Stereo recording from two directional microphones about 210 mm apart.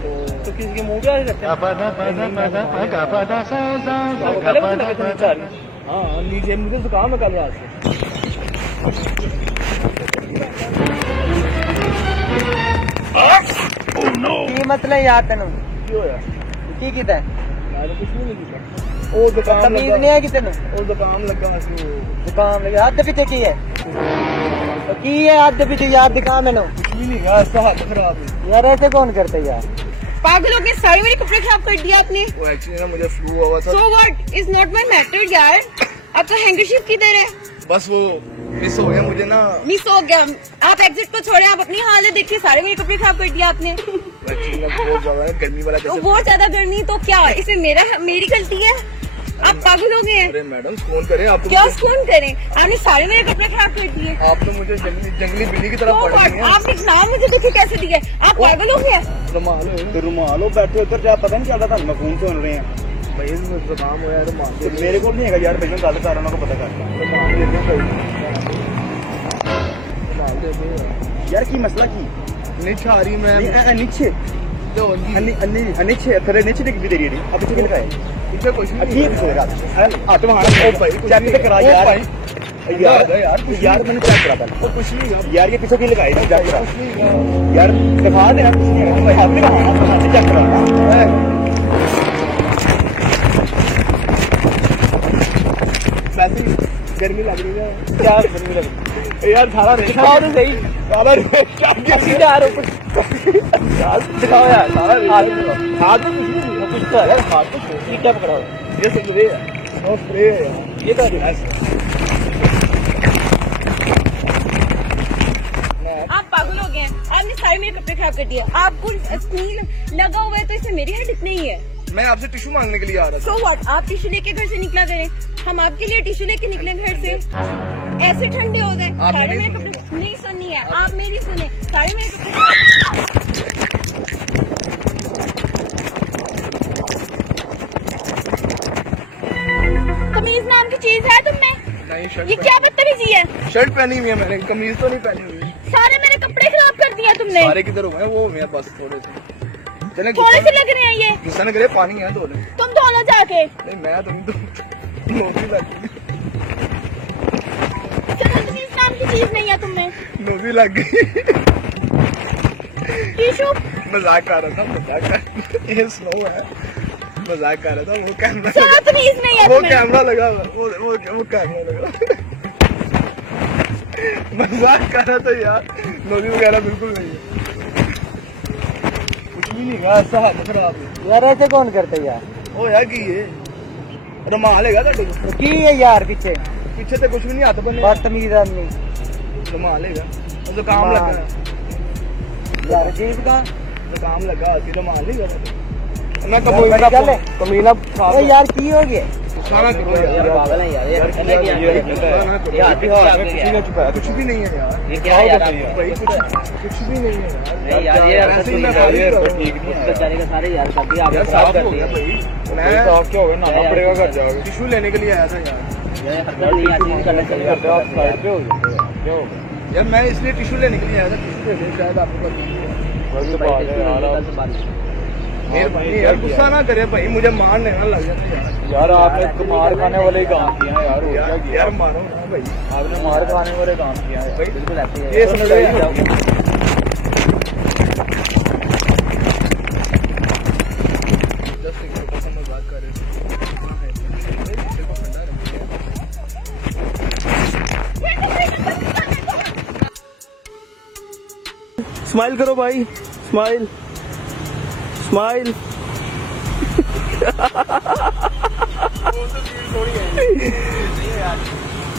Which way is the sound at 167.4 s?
60° right (ahead or behind).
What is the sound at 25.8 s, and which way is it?
Speech, 15° right (ahead or behind).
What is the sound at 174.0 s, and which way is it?
Speech, 50° right (ahead or behind).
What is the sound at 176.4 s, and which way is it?
Speech, 45° right (ahead or behind).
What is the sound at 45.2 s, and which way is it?
Speech, 55° right (ahead or behind).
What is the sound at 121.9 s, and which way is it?
Music, 60° right (ahead or behind).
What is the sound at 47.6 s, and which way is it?
A woman's voice, 40° right (ahead or behind).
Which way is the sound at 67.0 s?
Centre (ahead or behind).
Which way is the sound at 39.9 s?
35° right (ahead or behind).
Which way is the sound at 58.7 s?
15° right (ahead or behind).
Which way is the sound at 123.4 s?
20° right (ahead or behind).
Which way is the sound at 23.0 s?
10° right (ahead or behind).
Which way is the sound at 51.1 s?
50° right (ahead or behind).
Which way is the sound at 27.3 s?
30° right (ahead or behind).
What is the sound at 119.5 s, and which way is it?
Speech, 30° right (ahead or behind).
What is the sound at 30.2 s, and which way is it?
Speech, 30° right (ahead or behind).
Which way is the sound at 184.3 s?
35° right (ahead or behind).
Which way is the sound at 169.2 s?
55° right (ahead or behind).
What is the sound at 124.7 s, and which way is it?
Speech, 30° right (ahead or behind).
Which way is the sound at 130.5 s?
20° right (ahead or behind).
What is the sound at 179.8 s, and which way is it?
Speech, 35° right (ahead or behind).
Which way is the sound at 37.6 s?
55° right (ahead or behind).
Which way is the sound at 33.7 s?
35° right (ahead or behind).